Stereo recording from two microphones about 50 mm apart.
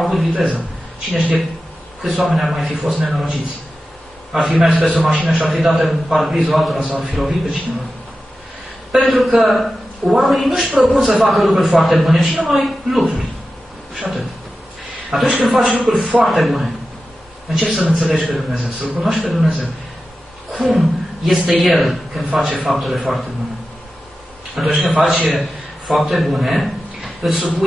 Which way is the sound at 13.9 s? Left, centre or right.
Centre.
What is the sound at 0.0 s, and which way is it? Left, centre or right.
A man's voice, centre.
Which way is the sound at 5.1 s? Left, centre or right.
Right.